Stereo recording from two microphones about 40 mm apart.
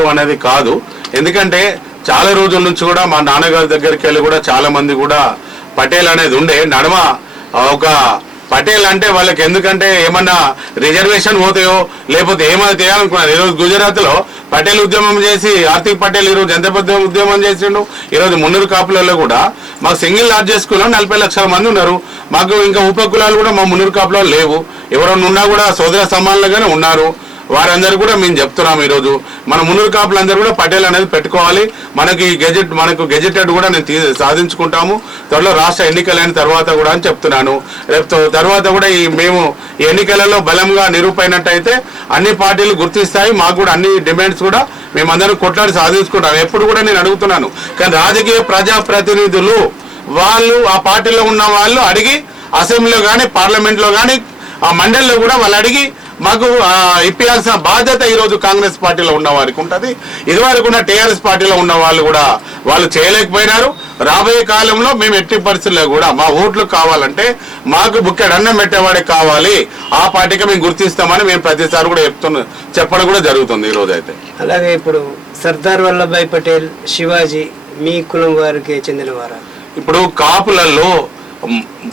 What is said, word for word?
అనేది కాదు. ఎందుకంటే చాలా రోజుల నుంచి కూడా మా నాన్నగారి దగ్గరికి వెళ్ళి కూడా చాలా మంది కూడా పటేల్ అనేది ఉండే నడమ ఒక పటేల్ అంటే వాళ్ళకి ఎందుకంటే ఏమన్నా రిజర్వేషన్ పోతాయో లేకపోతే ఏమైనా చేయాలనుకున్నారు. ఈరోజు గుజరాత్ లో పటేల్ ఉద్యమం చేసి హార్దిక్ పటేల్ ఈరోజు ఎంత పెద్ద ఉద్యమం చేసిండు. ఈరోజు మున్నూరు కాపులలో కూడా మాకు సింగిల్ లార్జెస్ట్ కులం నలభై లక్షల మంది ఉన్నారు. మాకు ఇంకా ఉప కులాలు కూడా మా మున్నూరు కాపులో లేవు. ఎవరైనా ఉన్నా కూడా సోదర సమానులుగానే ఉన్నారు. వారందరూ కూడా మేము చెప్తున్నాం ఈరోజు మన మున్నూరు కాపులందరూ కూడా పటేల్ అనేది పెట్టుకోవాలి. మనకి గెజెట్ మనకు గెజెటెడ్ కూడా నేను సాధించుకుంటాము త్వరలో రాష్ట్ర ఎన్నికలైన తర్వాత కూడా అని చెప్తున్నాను. రేపు తర్వాత కూడా ఈ మేము ఎన్నికలలో బలంగా నిరూపైనట్టయితే అన్ని పార్టీలు గుర్తిస్తాయి. మాకు కూడా అన్ని డిమాండ్స్ కూడా మేమందరం కొట్లాడి సాధించుకుంటాం. ఎప్పుడు కూడా నేను అడుగుతున్నాను. కానీ రాజకీయ ప్రజాప్రతినిధులు వాళ్ళు ఆ పార్టీలో ఉన్న వాళ్ళు అడిగి అసెంబ్లీలో కానీ పార్లమెంట్లో కానీ ఆ మండలిలో కూడా వాళ్ళు అడిగి మాకు ఇప్పించాల్సిన బాధ్యత ఈరోజు కాంగ్రెస్ పార్టీలో ఉన్న వారికి ఉంటుంది. ఇదివరకు ఉన్న టీఆర్ఎస్ పార్టీలో ఉన్న వాళ్ళు కూడా వాళ్ళు చేయలేకపోయినారు. రాబోయే కాలంలో మేము ఎట్టి పరిస్థితుల్లో కూడా మా ఓట్లు కావాలంటే మాకు బుక్కెడు అన్నం పెట్టేవాడే కావాలి. ఆ పార్టీకి మేము గుర్తిస్తామని మేము ప్రతిసారి కూడా చెప్తున్నా చెప్పడం కూడా జరుగుతుంది ఈరోజు అయితే. అలాగే ఇప్పుడు సర్దార్ వల్లభాయ్ పటేల్, శివాజీ మీ కులం వారికి చెందిన వారా? ఇప్పుడు కాపులలో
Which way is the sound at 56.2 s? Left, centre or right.
Right.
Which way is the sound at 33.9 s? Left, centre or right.
Centre.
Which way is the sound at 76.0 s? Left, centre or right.
Right.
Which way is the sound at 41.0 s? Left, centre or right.
Right.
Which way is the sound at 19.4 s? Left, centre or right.
Right.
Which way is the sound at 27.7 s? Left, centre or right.
Right.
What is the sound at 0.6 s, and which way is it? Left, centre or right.
A man's voice, centre.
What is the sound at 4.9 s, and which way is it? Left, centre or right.
A man's voice, right.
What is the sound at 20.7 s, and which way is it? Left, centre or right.
A man's voice, right.